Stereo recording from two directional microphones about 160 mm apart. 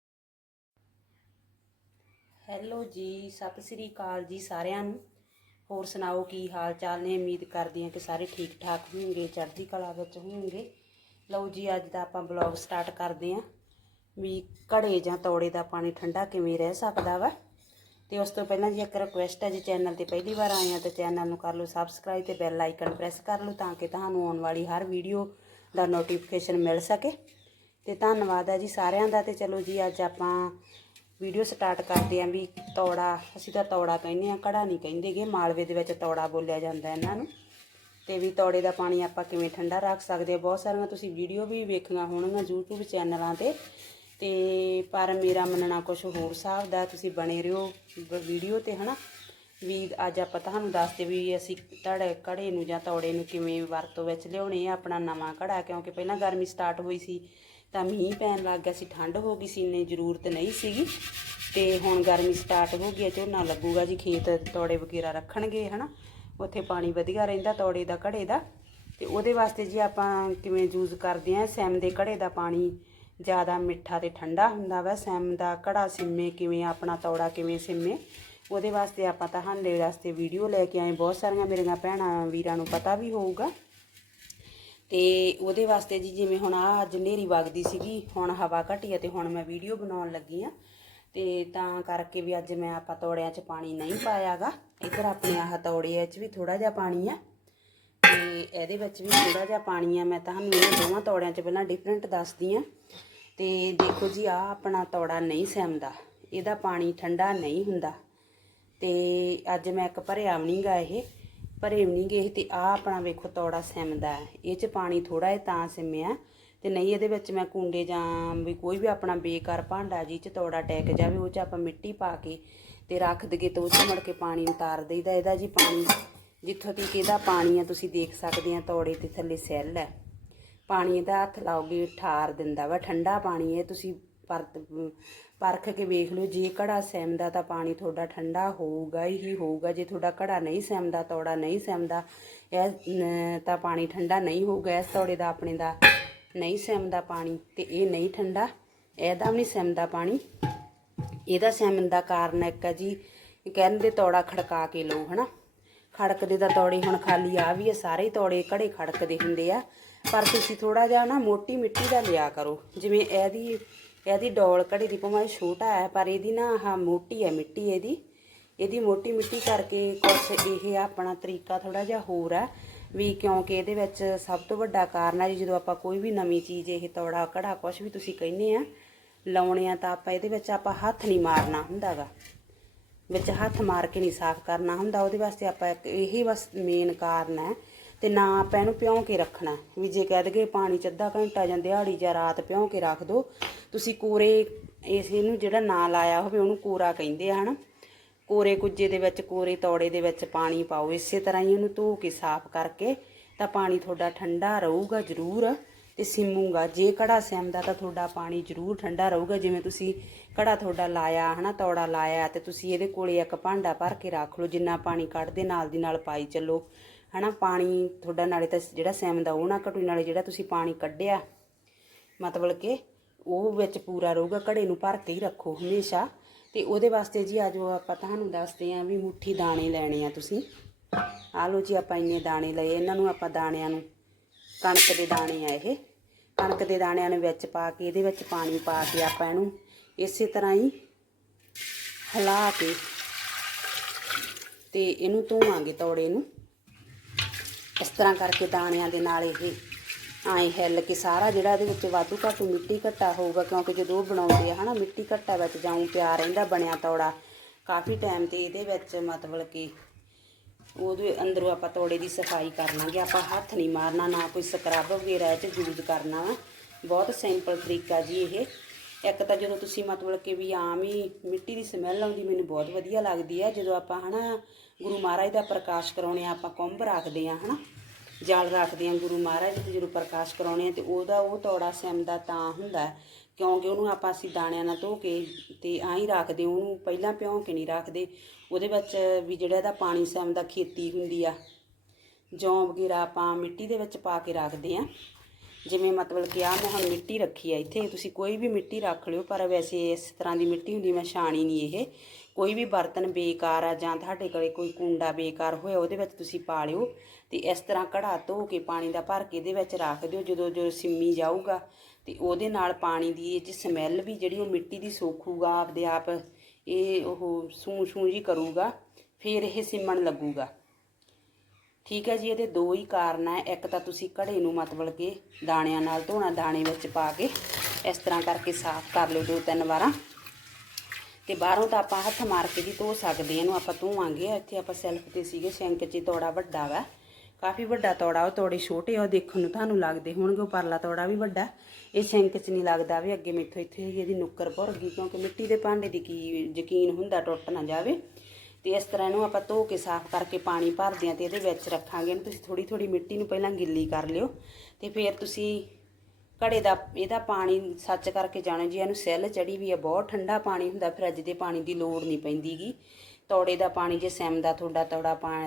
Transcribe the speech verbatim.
Hello ਜੀ, ਸਤਿ ਸ੍ਰੀ ਅਕਾਲ ਜੀ ਸਾਰਿਆਂ ਨੂੰ। ਹੋਰ ਸੁਣਾਓ ਕੀ ਹਾਲ ਚਾਲ ਨੇ। ਉਮੀਦ ਕਰਦੀ ਹਾਂ ਕਿ ਸਾਰੇ ਠੀਕ ਠਾਕ ਹੋਣਗੇ, ਚੜ੍ਹਦੀ ਕਲਾ ਵਿੱਚ ਹੋਣਗੇ। ਲਓ ਜੀ, ਅੱਜ ਦਾ ਆਪਾਂ ਬਲੌਗ ਸਟਾਰਟ ਕਰਦੇ ਹਾਂ ਵੀ ਘੜੇ ਜਾਂ ਤੌੜੇ ਦਾ ਪਾਣੀ ਠੰਡਾ ਕਿਵੇਂ ਰਹਿ ਸਕਦਾ ਵਾ। ਤੇ ਉਸ ਤੋਂ ਪਹਿਲਾਂ ਜੀ ਇੱਕ ਰਿਕੁਐਸਟ ਹੈ, ਜੀ ਚੈਨਲ ਤੇ ਪਹਿਲੀ ਵਾਰ ਆਏ ਆ ਤਾਂ ਚੈਨਲ ਨੂੰ ਕਰ ਲਓ ਸਬਸਕ੍ਰਾਈਬ ਤੇ ਬੈਲ ਆਈਕਨ ਪ੍ਰੈਸ ਕਰ ਲਓ ਤਾਂ ਕਿ ਤੁਹਾਨੂੰ ਆਉਣ ਵਾਲੀ ਹਰ ਵੀਡੀਓ ਦਾ ਨੋਟੀਫਿਕੇਸ਼ਨ ਮਿਲ ਸਕੇ। ਤੇ ਧੰਨਵਾਦ ਹੈ ਜੀ ਸਾਰਿਆਂ ਦਾ। ਤੇ ਚਲੋ ਜੀ, ਅੱਜ ਆਪਾਂ ਵੀਡੀਓ ਸਟਾਰਟ ਕਰਦੇ ਆਂ ਵੀ ਤੌੜਾ, ਅਸੀਂ ਤਾਂ ਤੌੜਾ ਕਹਿੰਦੇ ਆ, ਘੜਾ ਨਹੀਂ ਕਹਿੰਦੇਗੇ। ਮਾਲਵੇ ਦੇ ਵਿੱਚ ਤੌੜਾ ਬੋਲਿਆ ਜਾਂਦਾ ਇਹਨਾਂ ਨੂੰ। ਤੇ ਵੀ ਤੌੜੇ ਦਾ ਪਾਣੀ ਆਪਾਂ ਕਿਵੇਂ ਠੰਡਾ ਰੱਖ ਸਕਦੇ ਆ। ਬਹੁਤ ਸਾਰੀਆਂ ਤੁਸੀਂ ਵੀਡੀਓ ਵੀ ਵੇਖੀਆਂ ਹੋਣਗੀਆਂ ਯੂਟਿਊਬ ਚੈਨਲਾਂ ਤੇ ਤੇ ਪਰ ਮੇਰਾ ਮੰਨਣਾ ਕੁਛ ਹੋਰ ਹਿਸਾਬ ਦਾ। ਤੁਸੀਂ ਬਣੇ ਰਹੋ ਵੀਡੀਓ ਤੇ ਹਨਾ। ਵੀ ਅੱਜ ਆਪਾਂ ਤੁਹਾਨੂੰ ਦੱਸਦੇ ਵੀ ਅਸੀਂ ਧੜੇ ਘੜੇ ਨੂੰ ਜਾਂ ਤੌੜੇ ਨੂੰ ਕਿਵੇਂ ਵਰਤੋਂ ਵਿੱਚ ਲਿਆਉਣੇ ਆ। ਆਪਣਾ ਨਵਾਂ ਘੜਾ, ਕਿਉਂਕਿ ਪਹਿਲਾਂ ਗਰਮੀ ਸਟਾਰਟ ਹੋਈ ਸੀ ਤਾਂ ਮੀਂਹ ਪੈਣ ਲੱਗ ਗਿਆ ਸੀ, ਠੰਡ ਹੋ ਗਈ ਸੀ, ਇੰਨੀ ਜ਼ਰੂਰਤ ਨਹੀਂ ਸੀਗੀ। ਤੇ ਹੁਣ ਗਰਮੀ ਸਟਾਰਟ ਹੋ ਗਈ, ਝੋਨਾ ਲੱਗੂਗਾ ਜੀ, ਖੇਤ ਤੌੜੇ ਵਗੈਰਾ ਰੱਖਣਗੇ ਹਨਾ। ਉੱਥੇ ਪਾਣੀ ਵਧੀਆ ਰਹਿੰਦਾ ਤੌੜੇ ਦਾ, ਘੜੇ ਦਾ। ਤੇ ਉਹਦੇ ਵਾਸਤੇ ਜੀ ਆਪਾਂ ਕਿਵੇਂ ਯੂਜ਼ ਕਰਦੇ ਹਾਂ। ਸੈਮ ਦੇ ਘੜੇ ਦਾ ਪਾਣੀ ਜ਼ਿਆਦਾ ਮਿੱਠਾ ਤੇ ਠੰਡਾ ਹੁੰਦਾ ਵਾ। ਸੈਮ ਦਾ ਘੜਾ ਸਿੰਮੇ ਕਿਵੇਂ, ਆਪਣਾ ਤੌੜਾ ਕਿਵੇਂ ਸਿੰਮੇ, ਉਹਦੇ ਵਾਸਤੇ ਆਪਾਂ ਤੁਹਾਡੇ ਵਾਸਤੇ ਵੀਡੀਓ ਲੈ ਕੇ ਆਏ। ਬਹੁਤ ਸਾਰੀਆਂ ਮੇਰੀਆਂ ਭੈਣਾਂ ਵੀਰਾਂ ਨੂੰ ਪਤਾ ਵੀ ਹੋਊਗਾ। ਤੇ ਉਹਦੇ ਵਾਸਤੇ ਜੀ ਜਿਵੇਂ ਹੁਣ ਆ ਅੱਜ ਹਨੇਰੀ ਵਗਦੀ ਸੀਗੀ, ਹੁਣ ਹਵਾ ਘਟੀ ਆ ਤੇ ਹੁਣ ਮੈਂ ਵੀਡੀਓ ਬਣਾਉਣ ਲੱਗੀ ਆ। ਤੇ ਤਾਂ ਕਰਕੇ ਵੀ ਅੱਜ ਮੈਂ ਆਪਾਂ ਤੌੜਿਆਂ 'ਚ ਪਾਣੀ ਨਹੀਂ ਪਾਇਆ ਗਾ। ਇੱਧਰ ਆਪਣੇ ਆਹ ਤੌੜੇ 'ਚ ਵੀ ਥੋੜ੍ਹਾ ਜਿਹਾ ਪਾਣੀ ਆ ਤੇ ਇਹਦੇ ਵਿੱਚ ਵੀ ਥੋੜ੍ਹਾ ਜਿਹਾ ਪਾਣੀ ਆ। ਮੈਂ ਤੁਹਾਨੂੰ ਇਹਨਾਂ ਦੋਵਾਂ ਤੌੜਿਆਂ 'ਚ ਪਹਿਲਾਂ ਡਿਫਰੈਂਟ ਦੱਸਦੀ ਆ। ਤੇ ਦੇਖੋ ਜੀ, ਆਹ ਆਪਣਾ ਤੌੜਾ ਨਹੀਂ ਸਹਿਮਦਾ, ਇਹਦਾ ਪਾਣੀ ਠੰਡਾ ਨਹੀਂ ਹੁੰਦਾ। ਤੇ ਅੱਜ ਮੈਂ ਇੱਕ ਭਰਿਆ ਵੀ ਨਹੀਂ ਗਾ, ਇਹ ਭਰੇ ਵੀ ਨਹੀਂ ਗਏ। ਤੇ ਆਹ ਆਪਣਾ ਵੇਖੋ ਤੌੜਾ ਸਿਮਦਾ ਹੈ, ਇਹ 'ਚ ਪਾਣੀ ਥੋੜ੍ਹਾ ਹੈ ਤਾਂ ਸਿਮਿਆ। ਤੇ ਨਹੀਂ ਇਹਦੇ ਵਿੱਚ ਮੈਂ ਕੁੰਡੇ ਜਾਂ ਵੀ ਕੋਈ ਵੀ ਆਪਣਾ ਬੇਕਾਰ ਭਾਂਡਾ ਜੀ 'ਚ ਤੌੜਾ ਟੈਕ ਜਾਵੇ, ਉਹ 'ਚ ਆਪਾਂ ਮਿੱਟੀ ਪਾ ਕੇ ਤੇ ਰੱਖ ਦਈਏ ਤਾਂ ਉਹ 'ਚ ਮੁੜ ਕੇ ਪਾਣੀ ਉਤਾਰ ਦਈਦਾ। ਇਹਦਾ ਜੀ ਪਾਣੀ ਜਿੱਥੋਂ ਤੱਕ ਇਹਦਾ ਪਾਣੀ ਆ ਤੁਸੀਂ ਦੇਖ ਸਕਦੇ ਆ, ਤੌੜੇ ਦੇ ਥੱਲੇ ਸੈੱਲ ਹੈ। ਪਾਣੀ ਇਹਦਾ ਹੱਥ ਲਾਓਗੇ ਠਾਰ ਦਿੰਦਾ ਵਾ, ਠੰਡਾ ਪਾਣੀ ਹੈ। ਤੁਸੀਂ ਪਰ ਪਰਖ ਕੇ ਵੇਖ ਲਓ, ਜੇ ਘੜਾ ਸਹਿਮਦਾ ਤਾਂ ਪਾਣੀ ਤੁਹਾਡਾ ਠੰਡਾ ਹੋਊਗਾ ਹੀ ਹੋਊਗਾ। ਜੇ ਤੁਹਾਡਾ ਘੜਾ ਨਹੀਂ ਸਹਿਮਦਾ, ਤੌੜਾ ਨਹੀਂ ਸਹਿਮਦਾ, ਇਹ ਤਾਂ ਪਾਣੀ ਠੰਡਾ ਨਹੀਂ ਹੋਊਗਾ। ਇਸ ਤੌੜੇ ਦਾ ਆਪਣੇ ਦਾ ਨਹੀਂ ਸਹਿਮਦਾ ਪਾਣੀ ਤੇ ਇਹ ਨਹੀਂ ਠੰਡਾ, ਇਹਦਾ ਵੀ ਨਹੀਂ ਸਹਿਮਦਾ ਪਾਣੀ। ਇਹਦਾ ਸਹਿਮਣ ਦਾ ਕਾਰਨ ਇੱਕ ਹੈ ਜੀ, ਕਹਿੰਦੇ ਤੌੜਾ ਖੜਕਾ ਕੇ ਲਓ ਹਨਾ। ਖੜਕਦੇ ਦਾ ਤੌੜੇ ਹੁਣ ਖਾਲੀ ਆ ਵੀ ਹੈ, ਸਾਰੇ ਤੌੜੇ ਘੜੇ ਖੜਕਦੇ ਹੁੰਦੇ ਆ। ਪਰ ਤੁਸੀਂ ਥੋੜ੍ਹਾ ਜਿਹਾ ਨਾ ਮੋਟੀ ਮਿੱਟੀ ਦਾ ਲਿਆ ਕਰੋ। ਜਿਵੇਂ ਇਹਦੀ ਇਹਦੀ ਡੋਲ ਘੜੇ ਦੀ ਭਾਵੇਂ ਛੋਟਾ ਹੈ, ਪਰ ਇਹਦੀ ਨਾ ਆਹ ਮੋਟੀ ਹੈ ਮਿੱਟੀ, ਇਹਦੀ ਇਹਦੀ ਮੋਟੀ ਮਿੱਟੀ ਕਰਕੇ ਕੁਛ ਇਹ ਆਪਣਾ ਤਰੀਕਾ ਥੋੜ੍ਹਾ ਜਿਹਾ ਹੋਰ ਹੈ ਵੀ। ਕਿਉਂਕਿ ਇਹਦੇ ਵਿੱਚ ਸਭ ਤੋਂ ਵੱਡਾ ਕਾਰਨ ਹੈ ਜੀ, ਜਦੋਂ ਆਪਾਂ ਕੋਈ ਵੀ ਨਵੀਂ ਚੀਜ਼, ਇਹ ਤੌੜਾ ਘੜਾ ਕੁਛ ਵੀ ਤੁਸੀਂ ਕਹਿੰਦੇ ਆ ਲਾਉਣੇ ਆ, ਤਾਂ ਆਪਾਂ ਇਹਦੇ ਵਿੱਚ ਆਪਾਂ ਹੱਥ ਨਹੀਂ ਮਾਰਨਾ ਹੁੰਦਾ ਗਾ, ਵਿੱਚ ਹੱਥ ਮਾਰ ਕੇ ਨਹੀਂ ਸਾਫ਼ ਕਰਨਾ ਹੁੰਦਾ। ਉਹਦੇ ਵਾਸਤੇ ਆਪਾਂ ਇੱਕ ਇਹੀ ਬਸ ਮੇਨ ਕਾਰਨ ਹੈ। ਤੇ ਨਾ ਆਪਾਂ ਇਹਨੂੰ ਭਿਉਂ ਕੇ ਰੱਖਣਾ ਵੀ। ਜੇ ਕਹਿ ਦਈਏ ਪਾਣੀ 'ਚ ਅੱਧਾ ਘੰਟਾ ਜਾਂ ਦਿਹਾੜੀ ਜਾਂ ਰਾਤ ਭਿਉਂ ਕੇ ਰੱਖ ਦਿਓ ਤੁਸੀਂ। ਕੋਰੇ ਇਸ ਇਹਨੂੰ ਜਿਹੜਾ ਨਾ ਲਾਇਆ ਹੋਵੇ ਉਹਨੂੰ ਕੋਰਾ ਕਹਿੰਦੇ ਆ ਹਨਾ। ਕੋਰੇ ਕੁੱਜੇ ਦੇ ਵਿੱਚ, ਕੋਰੇ ਤੌੜੇ ਦੇ ਵਿੱਚ ਪਾਣੀ ਪਾਓ। ਇਸੇ ਤਰ੍ਹਾਂ ਹੀ ਉਹਨੂੰ ਧੋ ਕੇ ਸਾਫ਼ ਕਰਕੇ ਤਾਂ ਪਾਣੀ ਤੁਹਾਡਾ ਠੰਡਾ ਰਹੂਗਾ ਜ਼ਰੂਰ ਤੇ ਸਿੰਮੂਗਾ। ਜੇ ਕੜਾ ਸਿਮਦਾ ਤਾਂ ਤੁਹਾਡਾ ਪਾਣੀ ਜ਼ਰੂਰ ਠੰਡਾ ਰਹੂਗਾ। ਜਿਵੇਂ ਤੁਸੀਂ ਕੜਾ ਤੁਹਾਡਾ ਲਾਇਆ ਹੈ ਨਾ, ਤੌੜਾ ਲਾਇਆ ਤੇ ਤੁਸੀਂ ਇਹਦੇ ਕੋਲੇ ਇੱਕ ਭਾਂਡਾ ਭਰ ਕੇ ਰੱਖ ਲਓ। ਜਿੰਨਾ ਪਾਣੀ ਕੱਢਦੇ ਨਾਲ ਦੀ ਨਾਲ ਪਾਈ ਚੱਲੋ ਹੈ ਨਾ। ਪਾਣੀ ਤੁਹਾਡਾ ਨਾਲੇ ਤਾਂ ਜਿਹੜਾ ਸਿਮਦਾ ਉਹ ਨਾ ਘਟੂ, ਨਾਲੇ ਜਿਹੜਾ ਤੁਸੀਂ ਪਾਣੀ ਕੱਢਿਆ ਮਤਲਬ ਕਿ ਉਹ ਵਿੱਚ ਪੂਰਾ ਰਹੂਗਾ। ਘੜੇ ਨੂੰ ਭਰ ਕੇ ਹੀ ਰੱਖੋ ਹਮੇਸ਼ਾ। ਤੇ ਉਹਦੇ ਵਾਸਤੇ ਜੀ ਅੱਜ ਆਪਾਂ ਤੁਹਾਨੂੰ ਦੱਸਦੇ ਹਾਂ ਵੀ ਮੁੱਠੀ ਦਾਣੇ ਲੈਣੇ ਆ ਤੁਸੀਂ। ਆ ਲਓ ਜੀ, ਆਪਾਂ ਇੰਨੇ ਦਾਣੇ ਲਏ। ਇਹਨਾਂ ਨੂੰ ਆਪਾਂ ਦਾਣਿਆਂ ਨੂੰ, ਕਣਕ ਦੇ ਦਾਣੇ ਆ ਇਹ, ਕਣਕ ਦੇ ਦਾਣਿਆਂ ਨੂੰ ਵਿੱਚ ਪਾ ਕੇ ਇਹਦੇ ਵਿੱਚ ਪਾਣੀ ਪਾ ਕੇ ਆਪਾਂ ਇਹਨੂੰ ਇਸੇ ਤਰ੍ਹਾਂ ਹੀ ਹਿਲਾ ਕੇ ਤੇ ਇਹਨੂੰ ਧੋਵਾਂਗੇ ਤੌੜੇ ਨੂੰ। ਇਸ ਤਰ੍ਹਾਂ ਕਰਕੇ ਦਾਣਿਆਂ ਦੇ ਨਾਲ ਇਹ ਆਏ ਹਿੱਲ ਕੇ ਸਾਰਾ ਜਿਹੜਾ ਇਹਦੇ ਵਿੱਚ ਵਾਧੂ ਘਾਟੂ ਮਿੱਟੀ ਘੱਟਾ ਹੋਊਗਾ, ਕਿਉਂਕਿ ਜਦੋਂ ਉਹ ਬਣਾਉਂਦੇ ਆ ਹੈ ਨਾ ਮਿੱਟੀ ਘੱਟਾ ਵਿੱਚ ਜਾਊਂ ਪਿਆ ਰਹਿੰਦਾ ਬਣਿਆ ਤੌੜਾ ਕਾਫੀ ਟਾਈਮ। ਤੇ ਇਹਦੇ ਵਿੱਚ ਮਤਲਬ ਕਿ ਉਹਦੇ ਅੰਦਰੋਂ ਆਪਾਂ ਤੌੜੇ ਦੀ ਸਫਾਈ ਕਰ ਲਾਂਗੇ। ਆਪਾਂ ਹੱਥ ਨਹੀਂ ਮਾਰਨਾ, ਨਾ ਕੋਈ ਸਕਰਬ ਵਗੈਰਾ 'ਚ ਯੂਜ਼ ਕਰਨਾ ਵਾ। ਬਹੁਤ ਸਿੰਪਲ ਤਰੀਕਾ ਜੀ ਇਹ। ਇੱਕ ਤਾਂ ਜਦੋਂ ਤੁਸੀਂ ਮਤਲਬ ਕਿ ਵੀ ਆਮ ਹੀ ਮਿੱਟੀ ਦੀ ਸਮੈਲ ਆਉਂਦੀ, ਮੈਨੂੰ ਬਹੁਤ ਵਧੀਆ ਲੱਗਦੀ ਹੈ ਜਦੋਂ ਆਪਾਂ ਹੈ ਨਾ ਗੁਰੂ ਮਹਾਰਾਜ ਦਾ ਪ੍ਰਕਾਸ਼ ਕਰਾਉਣੇ ਆ। ਆਪਾਂ ਕੁੰਭ ਰੱਖਦੇ ਹਾਂ ਹੈ ਨਾ, ਜਲ ਰੱਖਦੇ ਹਾਂ ਗੁਰੂ ਮਹਾਰਾਜ ਦੇ ਜਦੋਂ ਪ੍ਰਕਾਸ਼ ਕਰਾਉਣੇ ਆ, ਤੇ ਉਹਦਾ ਉਹ ਤੌੜਾ ਸਿਮਦਾ ਤਾਂ ਹੁੰਦਾ ਕਿਉਂਕਿ ਉਹਨੂੰ ਆਪਾਂ ਅਸੀਂ ਦਾਣਿਆਂ ਨਾਲ ਧੋ ਕੇ ਤੇ ਆਹ ਹੀ ਰੱਖਦੇ, ਉਹਨੂੰ ਪਹਿਲਾਂ ਭਿਉਂ ਕੇ ਨਹੀਂ ਰੱਖਦੇ। ਉਹਦੇ ਵਿੱਚ ਵੀ ਜਿਹੜਾ ਇਹਦਾ ਪਾਣੀ ਸਿਮਦਾ ਖੇਤੀ ਹੁੰਦੀ ਆ, ਜੌਂ ਵਗੈਰਾ ਆਪਾਂ ਮਿੱਟੀ ਦੇ ਵਿੱਚ ਪਾ ਕੇ ਰੱਖਦੇ ਹਾਂ। ਜਿਵੇਂ ਮਤਲਬ ਕਿ ਆਹ ਮੈਂ ਹੁਣ ਮਿੱਟੀ ਰੱਖੀ ਆ ਇੱਥੇ, ਤੁਸੀਂ ਕੋਈ ਵੀ ਮਿੱਟੀ ਰੱਖ ਲਿਓ, ਪਰ ਵੈਸੇ ਇਸ ਤਰ੍ਹਾਂ ਦੀ ਮਿੱਟੀ ਹੁੰਦੀ, ਮੈਂ ਛਾਣੀ ਨਹੀਂ ਇਹ। ਕੋਈ ਵੀ ਬਰਤਨ ਬੇਕਾਰ ਆ ਜਾਂ ਤੁਹਾਡੇ ਕੋਲ ਕੋਈ ਕੁੰਡਾ ਬੇਕਾਰ ਹੋਇਆ ਉਹਦੇ ਵਿੱਚ ਤੁਸੀਂ ਪਾ ਲਿਓ। ਤੇ ਇਸ ਤਰ੍ਹਾਂ ਘੜਾ ਧੋ ਕੇ ਪਾਣੀ ਦਾ ਭਰ ਕੇ ਇਹਦੇ ਵਿੱਚ ਰੱਖ ਦਿਓ। ਜਦੋਂ ਜਦੋਂ ਸਿੰਮੀ ਜਾਊਗਾ ਤੇ ਉਹਦੇ ਨਾਲ ਪਾਣੀ ਦੀ ਇਹ 'ਚ ਸਮੈਲ ਵੀ ਜਿਹੜੀ ਉਹ ਮਿੱਟੀ ਦੀ ਸੋਖੂਗਾ ਆਪਦੇ ਆਪ, ਇਹ ਉਹ ਸੂੰ ਸੂੰ ਜੀ ਕਰੂਗਾ, ਫਿਰ ਇਹ ਸਿਮਣ ਲੱਗੂਗਾ। ਠੀਕ ਹੈ ਜੀ। ਇਹਦੇ ਦੋ ਹੀ ਕਾਰਨ ਹੈ। ਇੱਕ ਤਾਂ ਤੁਸੀਂ ਘੜੇ ਨੂੰ ਮਤਲਬ ਕਿ ਦਾਣਿਆਂ ਨਾਲ ਧੋਣਾ, ਦਾਣੇ ਵਿੱਚ ਪਾ ਕੇ ਇਸ ਤਰ੍ਹਾਂ ਕਰਕੇ ਸਾਫ਼ ਕਰ ਲਿਓ ਦੋ ਤਿੰਨ ਵਾਰਾਂ। ਤੇ ਬਾਹਰੋਂ ਤਾਂ ਆਪਾਂ ਹੱਥ ਮਾਰ ਕੇ ਵੀ ਧੋ ਸਕਦੇ ਹਾਂ, ਇਹਨੂੰ ਆਪਾਂ ਧੋਵਾਂਗੇ। ਇੱਥੇ ਆਪਾਂ ਸੈਲਫ ਤੇ ਸੀਗੇ, ਸਿੰਕ 'ਚ ਤੌੜਾ ਵੱਡਾ ਵਾ, ਕਾਫੀ ਵੱਡਾ ਤੌੜਾ। ਉਹ ਤੌੜੇ ਛੋਟੇ ਆ, ਉਹ ਦੇਖਣ ਨੂੰ ਤੁਹਾਨੂੰ ਲੱਗਦੇ ਹੋਣਗੇ। ਉਹ ਪਰਲਾ ਤੌੜਾ ਵੀ ਵੱਡਾ, ਇਹ ਸਿੰਕ 'ਚ ਨਹੀਂ ਲੱਗਦਾ ਵੀ ਅੱਗੇ ਮੈਥੋਂ ਇੱਥੇ ਇਹਦੀ ਨੁੱਕਰ ਭੁਰ ਗਈ, ਕਿਉਂਕਿ ਮਿੱਟੀ ਦੇ ਭਾਂਡੇ ਦੀ ਕੀ ਯਕੀਨ ਹੁੰਦਾ ਟੁੱਟ ਨਾ ਜਾਵੇ। ਤੇ ਇਸ ਤਰ੍ਹਾਂ ਇਹਨੂੰ ਆਪਾਂ ਧੋ ਕੇ ਸਾਫ਼ ਕਰਕੇ ਪਾਣੀ ਭਰਦੇ ਹਾਂ ਤੇ ਇਹਦੇ ਵਿੱਚ ਰੱਖਾਂਗੇ। ਇਹਨੂੰ ਤੁਸੀਂ ਥੋੜ੍ਹੀ ਥੋੜ੍ਹੀ ਮਿੱਟੀ ਨੂੰ ਪਹਿਲਾਂ ਗਿੱਲੀ ਕਰ ਲਿਓ ਤੇ ਫਿਰ ਤੁਸੀਂ ਘੜੇ ਦਾ ਇਹਦਾ ਪਾਣੀ ਸੱਚ ਕਰਕੇ ਜਾਣਾ ਜੀ। ਇਹਨੂੰ ਸੈੱਲ ਚੜੀ ਵੀ ਆ, ਬਹੁਤ ਠੰਡਾ ਪਾਣੀ ਹੁੰਦਾ, ਫਰਿੱਜ ਦੇ ਪਾਣੀ ਦੀ ਲੋੜ ਨਹੀਂ ਪੈਂਦੀ ਗੀ। ਤੌੜੇ ਦਾ ਪਾਣੀ ਜੇ ਸਿਮਦਾ ਤੁਹਾਡਾ ਤੌੜਾ ਪਾਣੀ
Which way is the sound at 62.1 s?
55° left (ahead or behind).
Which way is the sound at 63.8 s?
35° left (ahead or behind).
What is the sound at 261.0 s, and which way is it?
A woman's voice, 35° right (ahead or behind).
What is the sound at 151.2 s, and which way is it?
A woman's voice, 10° right (ahead or behind).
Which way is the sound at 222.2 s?
Centre (ahead or behind).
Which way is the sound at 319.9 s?
5° left (ahead or behind).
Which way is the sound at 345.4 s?
15° left (ahead or behind).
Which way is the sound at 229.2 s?
35° right (ahead or behind).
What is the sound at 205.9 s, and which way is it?
A woman's voice, 20° right (ahead or behind).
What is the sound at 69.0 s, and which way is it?
A woman's voice, 15° left (ahead or behind).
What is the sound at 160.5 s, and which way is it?
A woman's voice, 20° right (ahead or behind).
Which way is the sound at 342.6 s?
15° left (ahead or behind).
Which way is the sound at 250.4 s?
25° right (ahead or behind).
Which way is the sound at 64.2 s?
15° left (ahead or behind).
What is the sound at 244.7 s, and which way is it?
Speech, 30° right (ahead or behind).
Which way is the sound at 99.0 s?
5° left (ahead or behind).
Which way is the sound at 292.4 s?
30° right (ahead or behind).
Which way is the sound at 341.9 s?
10° left (ahead or behind).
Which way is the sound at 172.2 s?
10° right (ahead or behind).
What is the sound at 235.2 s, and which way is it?
Speech, 15° right (ahead or behind).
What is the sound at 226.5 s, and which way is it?
A woman's voice, 30° right (ahead or behind).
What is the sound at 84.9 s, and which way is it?
A woman's voice, 55° left (ahead or behind).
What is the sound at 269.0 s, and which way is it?
A woman's voice, 45° right (ahead or behind).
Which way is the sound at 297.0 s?
5° left (ahead or behind).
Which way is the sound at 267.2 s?
45° right (ahead or behind).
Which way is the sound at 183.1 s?
10° right (ahead or behind).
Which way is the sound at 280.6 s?
40° right (ahead or behind).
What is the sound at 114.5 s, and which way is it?
A woman's voice, 5° right (ahead or behind).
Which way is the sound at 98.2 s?
25° right (ahead or behind).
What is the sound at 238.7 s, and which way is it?
Speech, 20° right (ahead or behind).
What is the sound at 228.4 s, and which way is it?
Speech, 50° right (ahead or behind).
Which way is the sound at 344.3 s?
30° left (ahead or behind).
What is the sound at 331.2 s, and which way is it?
Speech, centre (ahead or behind).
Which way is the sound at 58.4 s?
55° left (ahead or behind).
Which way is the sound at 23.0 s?
15° left (ahead or behind).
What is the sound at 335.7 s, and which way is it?
Speech, 10° left (ahead or behind).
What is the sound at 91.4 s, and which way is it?
Speech, 30° left (ahead or behind).